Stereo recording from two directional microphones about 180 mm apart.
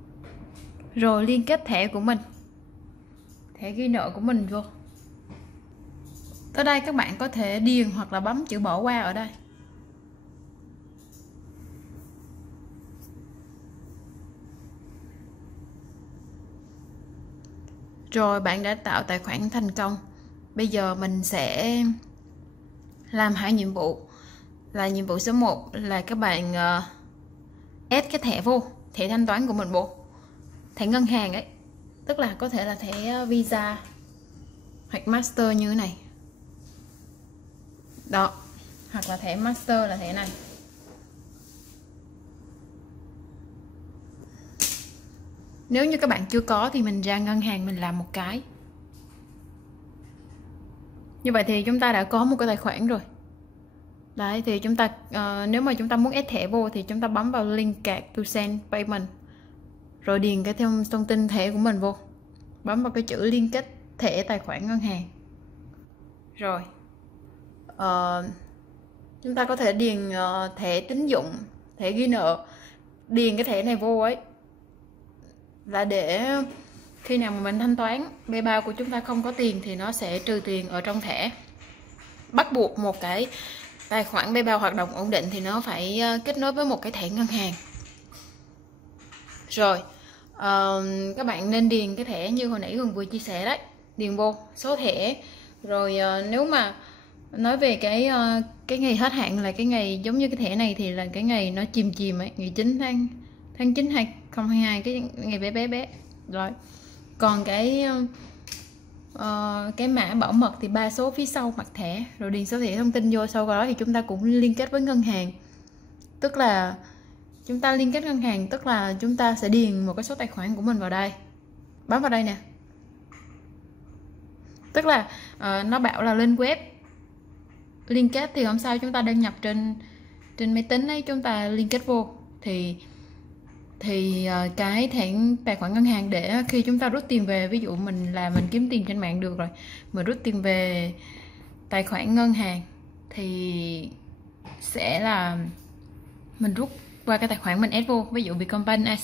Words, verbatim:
Rồi liên kết thẻ của mình, thẻ ghi nợ của mình vô. Tới đây các bạn có thể điền hoặc là bấm chữ bỏ qua ở đây. Rồi bạn đã tạo tài khoản thành công. Bây giờ mình sẽ làm hai nhiệm vụ. Là nhiệm vụ số một là các bạn uh, add cái thẻ vô, thẻ thanh toán của mình vô, thẻ ngân hàng ấy, tức là có thể là thẻ Visa hoặc Master như thế này đó, hoặc là thẻ Master là thẻ này. Nếu như các bạn chưa có thì mình ra ngân hàng mình làm một cái. Như vậy thì chúng ta đã có một cái tài khoản rồi. Đấy, thì chúng ta uh, nếu mà chúng ta muốn add thẻ vô thì chúng ta bấm vào link card to send payment, rồi điền cái thông thông tin thẻ của mình vô, bấm vào cái chữ liên kết thẻ tài khoản ngân hàng. Rồi uh, chúng ta có thể điền uh, thẻ tín dụng, thẻ ghi nợ. Điền cái thẻ này vô ấy là để khi nào mà mình thanh toán bê ba của chúng ta không có tiền thì nó sẽ trừ tiền ở trong thẻ. Bắt buộc một cái tài khoản PayPal hoạt động ổn định thì nó phải kết nối với một cái thẻ ngân hàng. Rồi uh, các bạn nên điền cái thẻ như hồi nãy Hường vừa chia sẻ đấy, điền vô số thẻ. Rồi uh, nếu mà nói về cái uh, cái ngày hết hạn là cái ngày giống như cái thẻ này thì là cái ngày nó chìm chìm ấy, ngày chín tháng tháng chín hai không hai hai, cái ngày bé bé bé. Rồi còn cái uh, cái mã bảo mật thì ba số phía sau mặt thẻ, rồi điền số thẻ thông tin vô. Sau đó thì chúng ta cũng liên kết với ngân hàng, tức là chúng ta liên kết ngân hàng tức là chúng ta sẽ điền một cái số tài khoản của mình vào đây, bấm vào đây nè, tức là uh, nó bảo là lên web liên kết thì hôm sau chúng ta đăng nhập trên trên máy tính ấy, chúng ta liên kết vô thì thì uh, cái thẻ tài khoản ngân hàng để khi chúng ta rút tiền về, ví dụ mình là mình kiếm tiền trên mạng được rồi, mình rút tiền về tài khoản ngân hàng thì sẽ là mình rút qua cái tài khoản mình add vô, ví dụ Vietcombank,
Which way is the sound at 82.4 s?
Centre (ahead or behind).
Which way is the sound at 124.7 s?
5° left (ahead or behind).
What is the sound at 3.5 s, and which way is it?
A woman's voice, 10° left (ahead or behind).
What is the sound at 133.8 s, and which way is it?
A woman's voice, 5° left (ahead or behind).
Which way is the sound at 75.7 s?
15° left (ahead or behind).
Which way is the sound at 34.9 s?
30° left (ahead or behind).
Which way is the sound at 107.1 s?
25° left (ahead or behind).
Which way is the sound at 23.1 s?
5° right (ahead or behind).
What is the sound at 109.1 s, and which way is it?
A woman's voice, 10° left (ahead or behind).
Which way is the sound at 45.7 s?
10° left (ahead or behind).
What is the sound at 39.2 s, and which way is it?
A woman's voice, 35° left (ahead or behind).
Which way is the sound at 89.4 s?
5° left (ahead or behind).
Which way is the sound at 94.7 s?
15° left (ahead or behind).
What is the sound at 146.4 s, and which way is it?
A woman's voice, 20° left (ahead or behind).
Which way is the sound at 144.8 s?
Centre (ahead or behind).